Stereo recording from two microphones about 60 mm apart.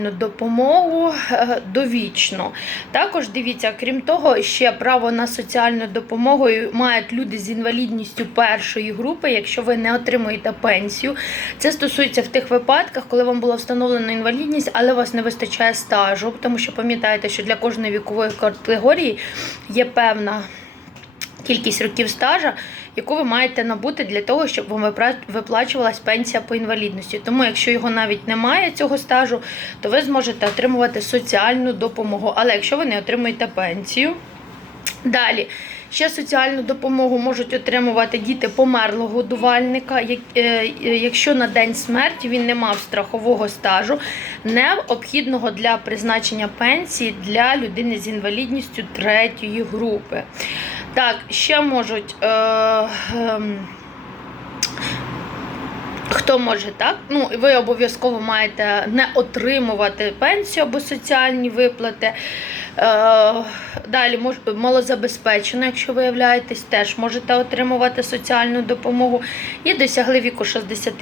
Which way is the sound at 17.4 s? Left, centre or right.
Right.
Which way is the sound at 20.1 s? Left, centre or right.
Right.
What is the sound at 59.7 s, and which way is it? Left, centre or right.
A woman's voice, right.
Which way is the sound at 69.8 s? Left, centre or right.
Right.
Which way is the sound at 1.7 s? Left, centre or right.
Right.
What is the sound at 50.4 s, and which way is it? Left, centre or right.
Speech, right.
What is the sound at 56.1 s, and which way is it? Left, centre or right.
A woman's voice, right.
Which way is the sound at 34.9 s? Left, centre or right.
Right.